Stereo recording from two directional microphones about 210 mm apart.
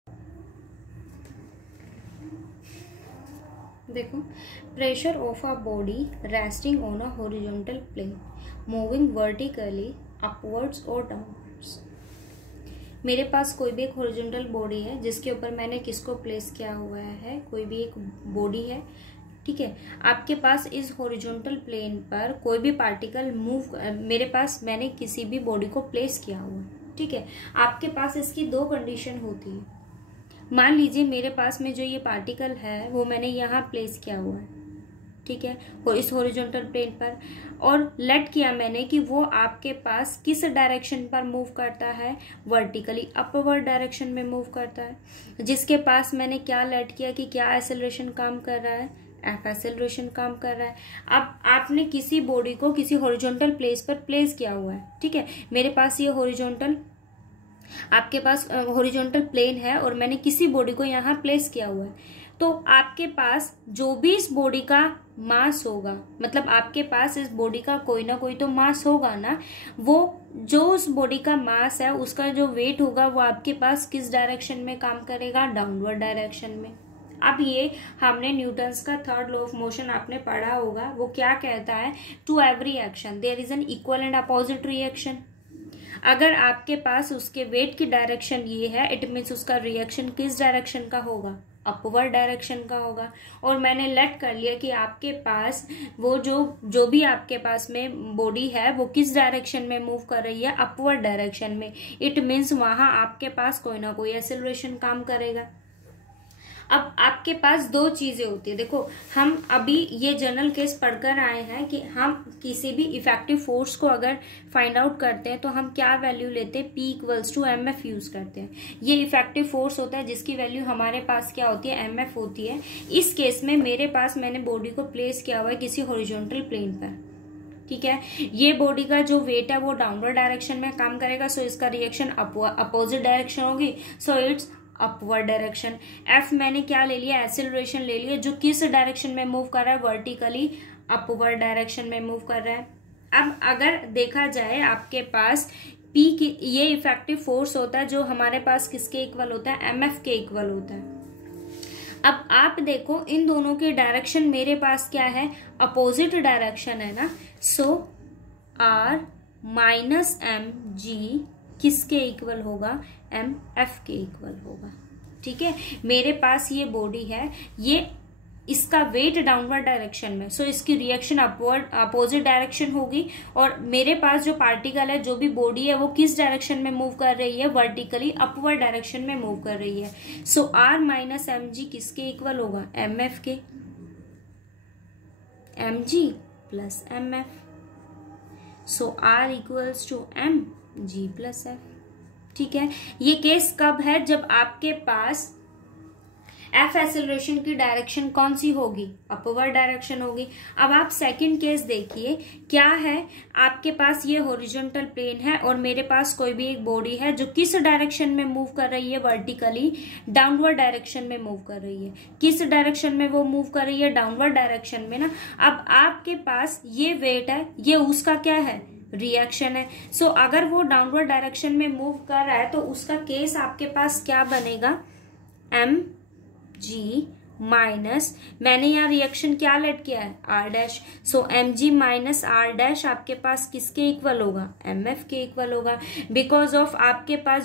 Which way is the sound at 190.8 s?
45° left (ahead or behind).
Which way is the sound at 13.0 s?
40° left (ahead or behind).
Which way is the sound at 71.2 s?
40° left (ahead or behind).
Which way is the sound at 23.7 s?
40° left (ahead or behind).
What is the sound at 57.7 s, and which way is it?
A woman's voice, 45° left (ahead or behind).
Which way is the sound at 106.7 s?
40° left (ahead or behind).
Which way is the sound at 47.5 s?
40° left (ahead or behind).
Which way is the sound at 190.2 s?
50° left (ahead or behind).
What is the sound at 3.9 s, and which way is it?
A woman's voice, 40° left (ahead or behind).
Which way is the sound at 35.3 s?
45° left (ahead or behind).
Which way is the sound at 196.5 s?
35° left (ahead or behind).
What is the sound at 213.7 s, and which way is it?
A woman's voice, 40° left (ahead or behind).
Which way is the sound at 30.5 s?
40° left (ahead or behind).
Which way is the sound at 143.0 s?
45° left (ahead or behind).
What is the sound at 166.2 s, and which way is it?
A woman's voice, 40° left (ahead or behind).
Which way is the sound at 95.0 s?
45° left (ahead or behind).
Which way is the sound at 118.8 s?
40° left (ahead or behind).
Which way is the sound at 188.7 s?
50° left (ahead or behind).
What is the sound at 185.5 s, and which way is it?
A woman's voice, 45° left (ahead or behind).